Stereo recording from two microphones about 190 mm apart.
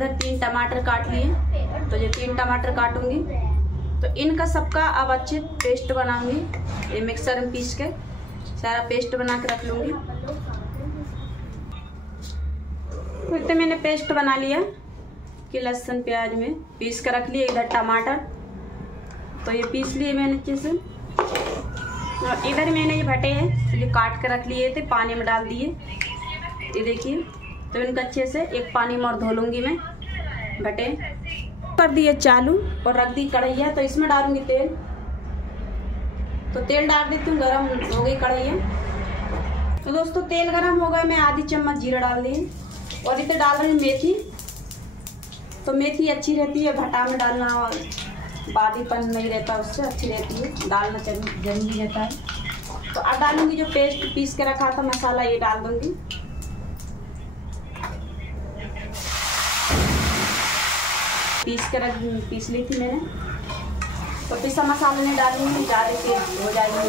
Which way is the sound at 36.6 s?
25° left (ahead or behind).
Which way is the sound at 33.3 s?
25° left (ahead or behind).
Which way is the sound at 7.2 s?
Centre (ahead or behind).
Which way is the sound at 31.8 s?
60° left (ahead or behind).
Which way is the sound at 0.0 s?
Centre (ahead or behind).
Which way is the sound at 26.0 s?
15° right (ahead or behind).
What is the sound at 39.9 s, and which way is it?
A woman's voice, 25° left (ahead or behind).